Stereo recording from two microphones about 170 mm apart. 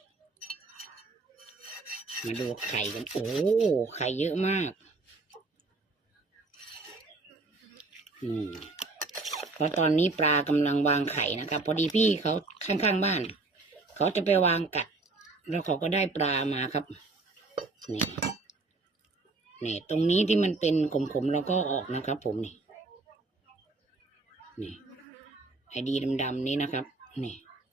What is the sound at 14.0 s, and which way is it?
Speech, 40° left (ahead or behind).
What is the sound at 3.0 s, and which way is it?
Rub, centre (ahead or behind).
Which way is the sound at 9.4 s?
40° left (ahead or behind).